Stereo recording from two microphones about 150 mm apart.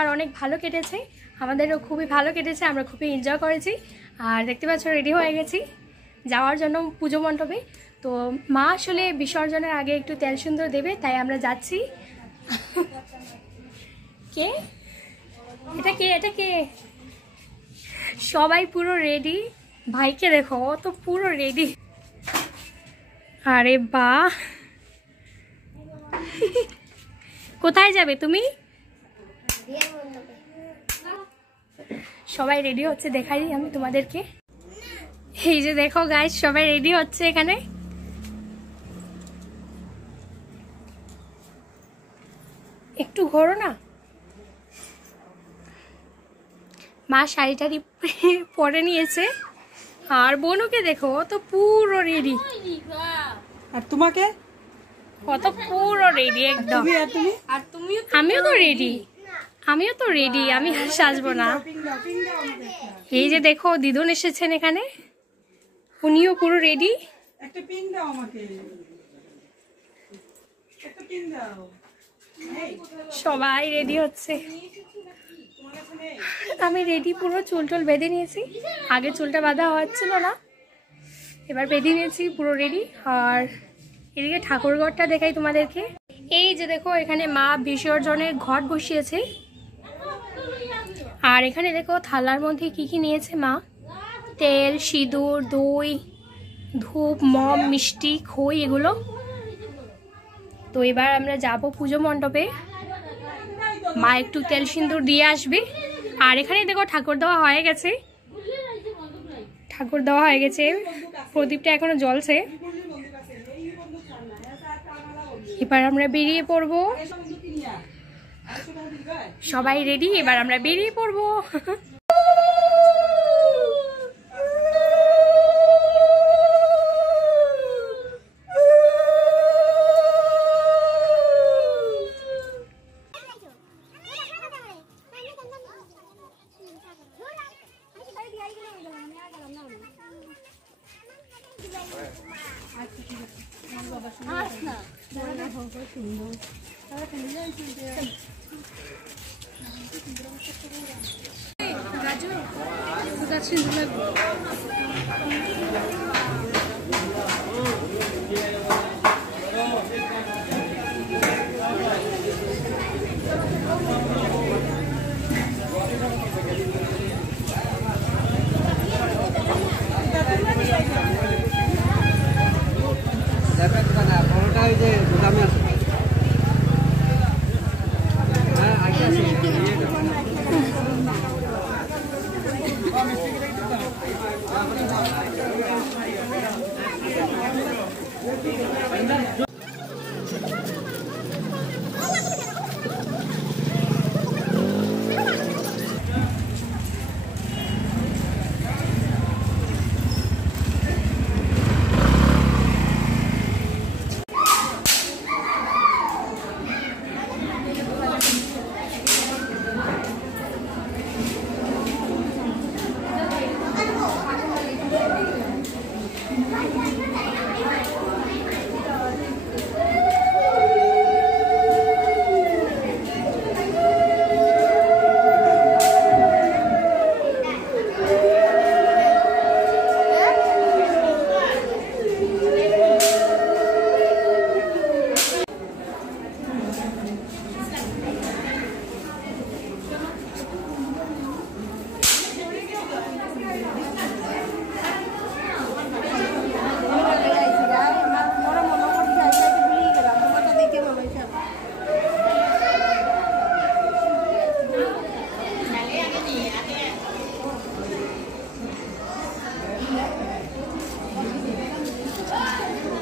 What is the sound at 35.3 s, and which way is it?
A woman's voice, centre (ahead or behind).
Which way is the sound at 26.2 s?
Centre (ahead or behind).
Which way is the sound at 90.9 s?
Centre (ahead or behind).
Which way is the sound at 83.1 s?
20° right (ahead or behind).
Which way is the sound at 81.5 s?
5° right (ahead or behind).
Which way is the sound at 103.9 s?
Centre (ahead or behind).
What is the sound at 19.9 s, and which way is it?
A woman's voice, 20° left (ahead or behind).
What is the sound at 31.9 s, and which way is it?
A woman's voice, 5° right (ahead or behind).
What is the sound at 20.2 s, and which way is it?
A woman's voice, centre (ahead or behind).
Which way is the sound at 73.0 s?
5° left (ahead or behind).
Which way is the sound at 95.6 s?
Centre (ahead or behind).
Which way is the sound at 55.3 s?
Centre (ahead or behind).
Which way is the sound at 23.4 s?
5° right (ahead or behind).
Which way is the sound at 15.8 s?
70° left (ahead or behind).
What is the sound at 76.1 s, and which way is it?
A woman's voice, 5° right (ahead or behind).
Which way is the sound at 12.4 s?
30° left (ahead or behind).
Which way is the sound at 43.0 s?
Centre (ahead or behind).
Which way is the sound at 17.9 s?
15° right (ahead or behind).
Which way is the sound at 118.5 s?
5° right (ahead or behind).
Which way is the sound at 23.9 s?
5° right (ahead or behind).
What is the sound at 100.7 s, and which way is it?
A woman's voice, centre (ahead or behind).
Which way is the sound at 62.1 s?
75° right (ahead or behind).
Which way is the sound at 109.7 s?
Centre (ahead or behind).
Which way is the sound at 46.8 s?
Centre (ahead or behind).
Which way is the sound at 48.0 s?
Centre (ahead or behind).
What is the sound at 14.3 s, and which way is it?
A child's voice, 30° left (ahead or behind).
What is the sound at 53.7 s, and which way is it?
Speech, 35° right (ahead or behind).